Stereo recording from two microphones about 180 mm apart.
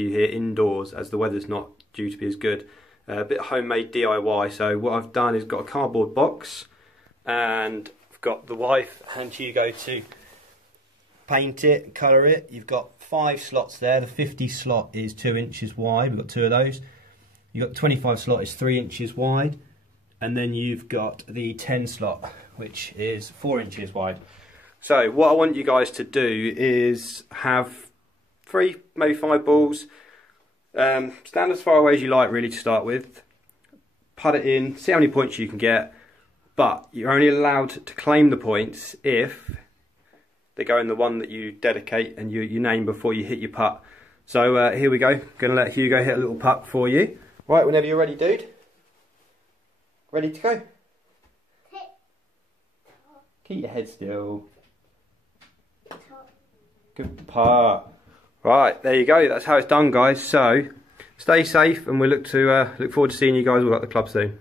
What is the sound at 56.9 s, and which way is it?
Speech, 35° right (ahead or behind).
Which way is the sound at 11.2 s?
45° right (ahead or behind).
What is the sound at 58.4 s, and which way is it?
Speech, 5° right (ahead or behind).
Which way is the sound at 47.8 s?
40° right (ahead or behind).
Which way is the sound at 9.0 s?
25° right (ahead or behind).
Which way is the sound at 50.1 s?
35° right (ahead or behind).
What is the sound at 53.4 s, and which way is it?
Speech, 35° right (ahead or behind).